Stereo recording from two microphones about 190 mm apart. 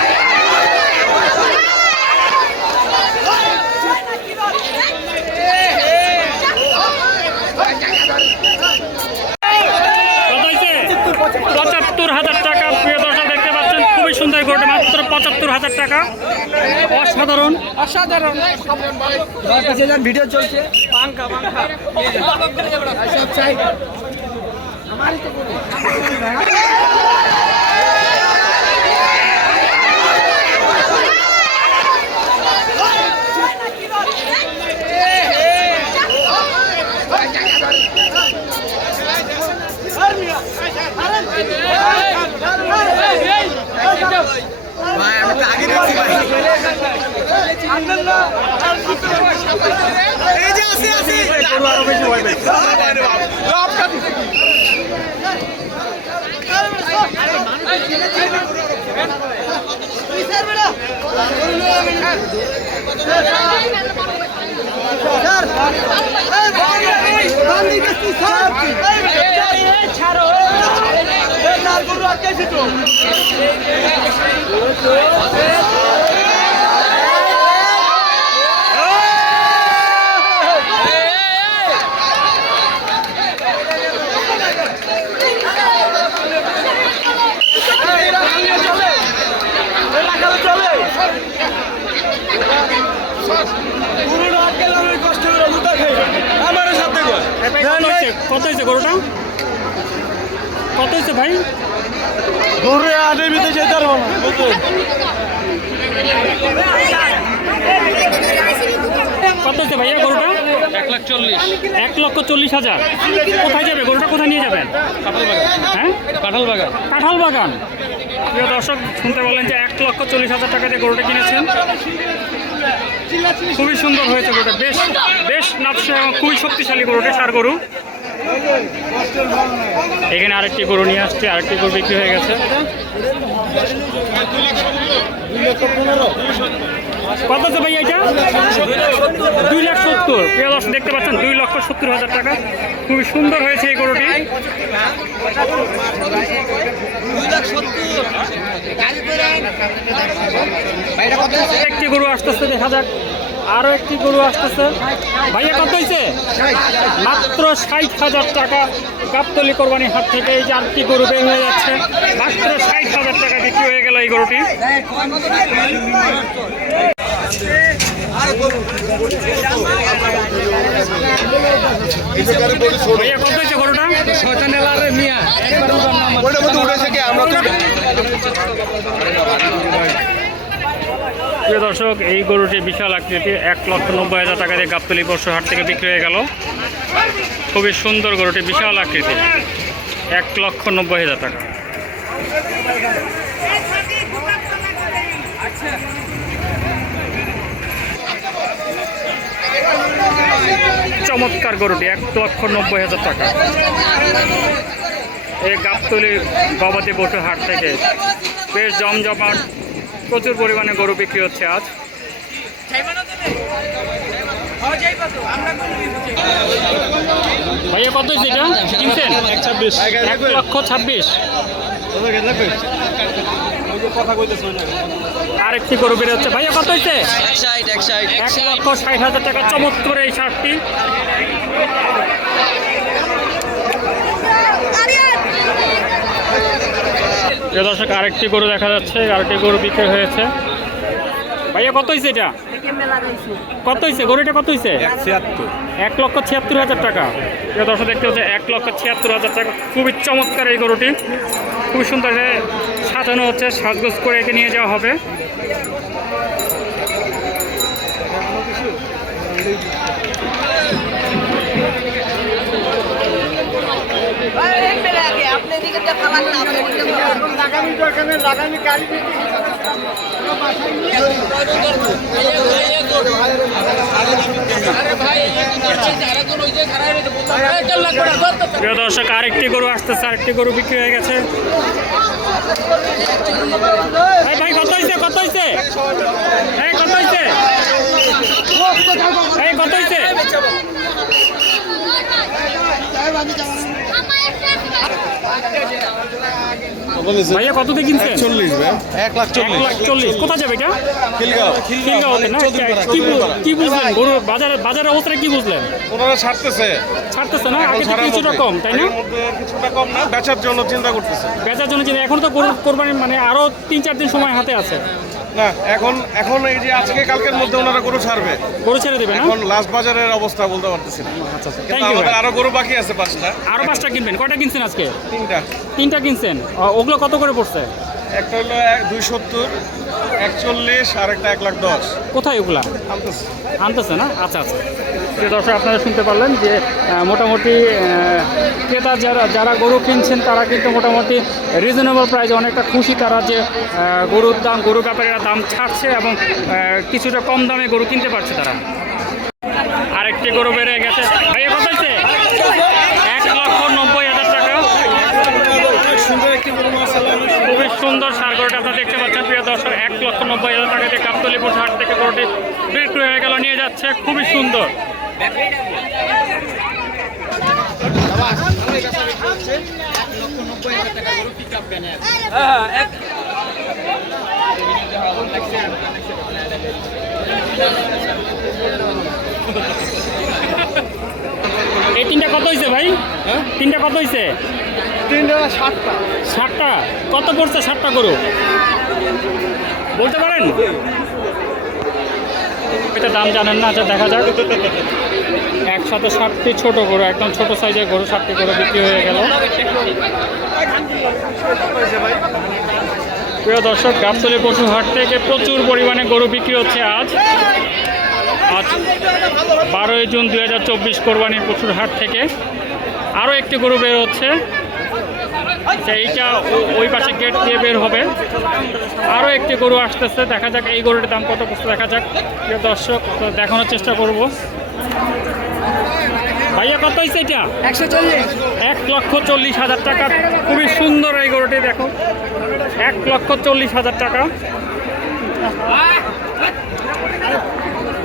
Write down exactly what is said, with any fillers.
পঁচাত্তর হাজার টাকা প্রিয় দর্শক দেখতে পাচ্ছেন, খুবই সুন্দর গরুটা, মাত্র পঁচাত্তর হাজার টাকা। অসাধারণ অসাধারণ ভিডিও চলছে। কত হয়েছে গরুটা? কত হয়েছে ভাই? গরু আটে ভিতরে যেতে পারবো না। কত হয়েছে ভাইয়া গরুটা? এক লাখ চল্লিশ এক লক্ষ চল্লিশ হাজার। কোথায় যাবে গরুটা? কোথায় নিয়ে যাবেন? হ্যাঁ, কাঁঠাল বাগান। কাঁঠাল বাগান। প্রিয় দর্শক শুনতে বললেন যে এক লক্ষ চল্লিশ হাজার টাকা দিয়ে গরুটা কিনেছেন। খুবই সুন্দর হয়েছে গরুটা, বেশ বেশ নাচছে, খুবই শক্তিশালী গরুটা, ষাঁড় গরু। এখানে আরেকটি গরু নিয়ে আসছে, আরেকটি গরু বিক্রি হয়ে গেছে। কত তো ভাই এটা? দুই লাখ সত্তর। প্রিয় দর্শক দেখতে পাচ্ছেন দুই লক্ষ সত্তর হাজার টাকা। খুবই সুন্দর হয়েছে এই গরুটি। একটি গরু আসতেছে, দেখা যাক। আরো একটি গরু আসতেছে। ভাইয়া কত হয়েছে? মাত্র ষাট হাজার টাকা। গাবতলী কোরবানি হাট থেকে এই যে আরেকটি গরু বের হয়ে যাচ্ছে, মাত্র ষাট হাজার টাকা বিক্রি হয়ে গেল এই গরুটি। ভাইয়া কত হয়েছে গরুটা? প্রিয় দর্শক এই গরুটি বিশাল আকৃতি, এক লক্ষ নব্বই হাজার টাকা দিয়ে গাবতলী পশু হাট থেকে বিক্রি হয়ে গেল। খুবই সুন্দর গরুটি, বিশাল আকৃতি, এক লক্ষ নব্বই হাজার টাকা। চমৎকার গরুটি, এক লক্ষ নব্বই হাজার টাকা। এই গাবতলী গবাদি পশু হাট থেকে বেশ জমজমাট, প্রচুর পরিমাণে গরু বিক্রি হচ্ছে আজ। ভাইয়া কত হয়েছে এটা? কিনছেন? এক লক্ষ ছাব্বিশ। আরেকটি গরু বের হচ্ছে ভাইয়া, কত হচ্ছে? এক লক্ষ ষাট হাজার টাকা। চমৎকার এই শার্টটি। দর্শক আরেকটি গরু দেখা যাচ্ছে, আরেকটি গরু বিক্রি হয়েছে। ভাইয়া কত হয়েছে এটা? কত হয়েছে গরুটা? কত হয়েছে? এক লক্ষ ছিয়াত্তর হাজার টাকা। দর্শক দেখতে হচ্ছে এক লক্ষ ছিয়াত্তর হাজার টাকা। খুবই চমৎকার এই গরুটি, খুবই সুন্দর সাজানো হচ্ছে, সাজগোজ করে একে নিয়ে যাওয়া হবে। প্রিয় দর্শক আরেকটি গরু আসতেছে, আরেকটি গরু বিক্রি হয়ে গেছে। ভাই কত হয়েছে? কত হয়েছে? কত হয়েছে? কত হয়েছে? ভাইয়া কততে কিনছেন? চল্লিশ এক লাখ চল্লিশ। কোথায় যাবে এটা? কি বুঝলেন গরু বাজারে বাজারের অবস্থা কি বুঝলেন? ওনারা ছাড়তেছে ছাড়তেছে না, আগে কিছুটা কম, তাই না? কিছুটা কম না, বেচার জন্য চিন্তা করতেছে। বেচার জন্য চিন্তা। এখন তো গরু কোরবানি মানে আরো তিন চার দিন সময় হাতে আছে না। এখন এখন এই যে আজকে কালকের মধ্যে ওনারা গরু ছাড়বে, গরু ছেড়ে দেবে। এখন লাস্ট বাজারের অবস্থা বলতে পারতেছি না। আচ্ছা আচ্ছা, আমাদের আরো গরু বাকি আছে পাঁচটা। আরো পাঁচটা কিনবেন? কয়টা কিনছেন আজকে? তিনটা। তিনটা কিনছেন। ওগুলো কত করে পড়ছে? একটা হলো দুই সত্তর, একচল্লিশ, আর একটা এক লাখ দশ। কোথায় ওগুলা? আনতেছে আনতেছে না। আচ্ছা আচ্ছা, দর্শক আপনারা শুনতে পারলেন যে মোটামুটি ক্রেতা যারা যারা গরু কিনছেন তারা কিন্তু মোটামুটি রিজনেবল প্রাইসে অনেকটা খুশি তারা যে গরুর দাম, গরু ব্যাপারীরা দাম ছাড়ছে এবং কিছুটা কম দামে গরু কিনতে পারছে তারা। আরেকটি গরু বেড়ে গেছে। ভাইয়া কত হয়েছে? এক লক্ষ নব্বই হাজার টাকা। খুবই সুন্দর সার গরুটা আপনারা দেখতে পাচ্ছেন প্রিয় দর্শক। এক লক্ষ নব্বই হাজার টাকা দিয়ে গাবতলীপুর হাট থেকে গরুটি বিক্রি হয়ে গেল, নিয়ে যাচ্ছে। খুবই সুন্দর। এই তিনটা কত হয়েছে ভাই? তিনটা কত হয়েছে? তিনটা ষাটটা। ষাটটা কত পড়ছে? ষাটটা গরু বলতে পারেন? এটা দাম জানেন না? আচ্ছা দেখা যাক। একসাথে ষাটটি ছোট গরু, একদম ছোট সাইজের গরু ষাটটি গরু বিক্রি হয়ে গেল। প্রিয় দর্শক, গাবতলী পশু হাট থেকে প্রচুর পরিমাণে গরু বিক্রি হচ্ছে আজ আজ বারোই জুন দুই হাজার চব্বিশ কোরবানির পশুর হাট থেকে। আরও একটি গরু বের হচ্ছে, এইটা ওই পাশে গেট দিয়ে বের হবে। আরও একটি গরু আসতেছে, দেখা যাক এই গরুটার দাম কত পড়ছে দেখা যাক। প্রিয় দর্শক দেখানোর চেষ্টা করব। ভাইয়া কত হয়েছে এটা? একশো চল্লিশ। এক লক্ষ চল্লিশ হাজার টাকা। খুবই সুন্দর এই গরুটি, দেখো এক লক্ষ চল্লিশ হাজার টাকা।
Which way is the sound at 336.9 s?
25° left (ahead or behind).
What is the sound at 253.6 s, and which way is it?
Speech, 5° left (ahead or behind).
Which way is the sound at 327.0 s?
30° left (ahead or behind).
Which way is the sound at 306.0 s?
15° left (ahead or behind).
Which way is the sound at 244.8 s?
35° left (ahead or behind).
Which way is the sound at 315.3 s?
5° left (ahead or behind).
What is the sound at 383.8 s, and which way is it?
Speech, 35° left (ahead or behind).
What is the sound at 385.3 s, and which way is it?
Speech, 30° left (ahead or behind).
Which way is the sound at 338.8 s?
30° left (ahead or behind).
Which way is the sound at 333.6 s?
30° left (ahead or behind).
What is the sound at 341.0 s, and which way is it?
A man's voice, 20° left (ahead or behind).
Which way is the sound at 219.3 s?
35° right (ahead or behind).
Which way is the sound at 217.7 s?
30° left (ahead or behind).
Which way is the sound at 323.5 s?
35° left (ahead or behind).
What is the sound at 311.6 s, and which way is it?
Speech, 35° left (ahead or behind).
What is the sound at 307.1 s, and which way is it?
Speech, 25° left (ahead or behind).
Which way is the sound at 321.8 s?
Centre (ahead or behind).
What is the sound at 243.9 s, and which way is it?
Speech, 70° left (ahead or behind).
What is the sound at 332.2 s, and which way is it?
A man's voice, 30° left (ahead or behind).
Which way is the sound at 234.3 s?
50° left (ahead or behind).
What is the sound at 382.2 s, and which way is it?
Speech, 35° left (ahead or behind).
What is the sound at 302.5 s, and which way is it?
Speech, 40° right (ahead or behind).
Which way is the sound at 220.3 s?
20° left (ahead or behind).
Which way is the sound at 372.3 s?
5° right (ahead or behind).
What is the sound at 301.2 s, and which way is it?
Speech, 25° left (ahead or behind).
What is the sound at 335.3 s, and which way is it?
Speech, 10° left (ahead or behind).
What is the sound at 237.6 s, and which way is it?
Speech, centre (ahead or behind).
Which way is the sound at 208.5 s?
25° left (ahead or behind).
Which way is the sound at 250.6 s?
5° left (ahead or behind).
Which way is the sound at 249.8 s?
50° left (ahead or behind).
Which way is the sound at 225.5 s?
10° left (ahead or behind).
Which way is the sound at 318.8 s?
40° left (ahead or behind).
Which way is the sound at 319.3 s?
15° left (ahead or behind).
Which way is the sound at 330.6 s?
15° left (ahead or behind).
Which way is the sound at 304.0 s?
30° left (ahead or behind).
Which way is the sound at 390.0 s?
45° left (ahead or behind).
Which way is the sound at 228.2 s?
20° left (ahead or behind).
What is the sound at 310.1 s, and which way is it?
Speech, 15° left (ahead or behind).